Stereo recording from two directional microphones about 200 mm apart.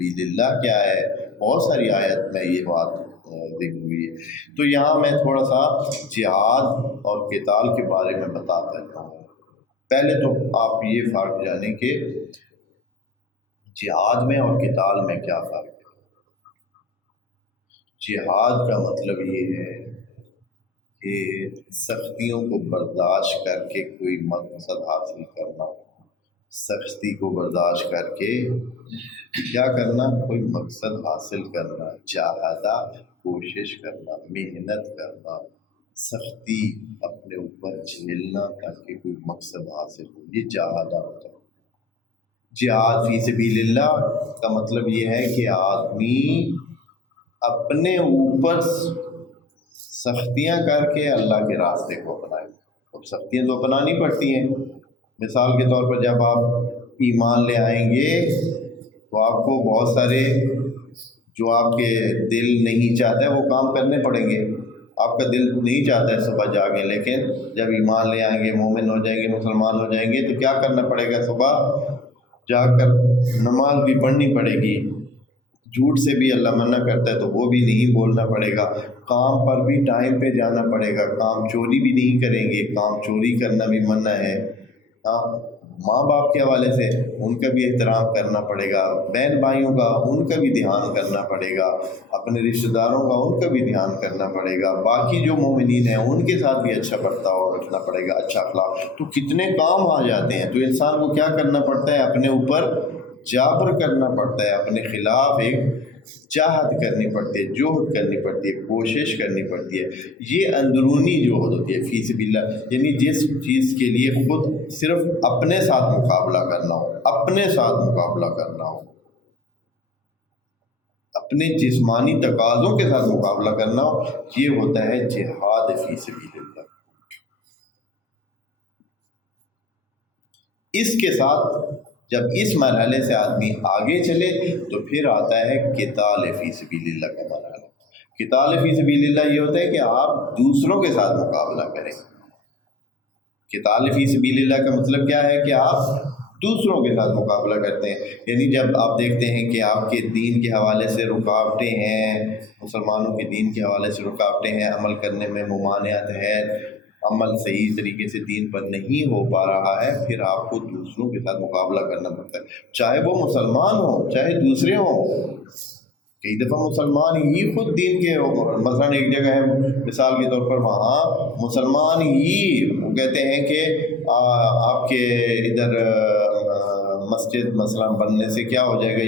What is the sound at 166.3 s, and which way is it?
A man's voice, 40° left (ahead or behind).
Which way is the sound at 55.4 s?
40° left (ahead or behind).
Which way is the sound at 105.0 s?
40° left (ahead or behind).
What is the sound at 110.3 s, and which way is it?
Speech, 40° left (ahead or behind).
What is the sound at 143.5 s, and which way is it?
A man's voice, 40° left (ahead or behind).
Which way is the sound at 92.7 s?
40° left (ahead or behind).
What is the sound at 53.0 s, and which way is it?
Speech, 40° left (ahead or behind).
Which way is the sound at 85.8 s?
40° left (ahead or behind).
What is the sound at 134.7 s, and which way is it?
A man's voice, 40° left (ahead or behind).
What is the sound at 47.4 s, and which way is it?
Speech, 40° left (ahead or behind).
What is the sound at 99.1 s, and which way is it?
Speech, 40° left (ahead or behind).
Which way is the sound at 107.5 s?
40° left (ahead or behind).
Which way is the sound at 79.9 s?
40° left (ahead or behind).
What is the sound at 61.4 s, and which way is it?
Speech, 40° left (ahead or behind).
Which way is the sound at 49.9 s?
40° left (ahead or behind).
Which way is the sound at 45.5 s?
40° left (ahead or behind).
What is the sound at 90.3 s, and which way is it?
Speech, 40° left (ahead or behind).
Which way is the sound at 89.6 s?
40° left (ahead or behind).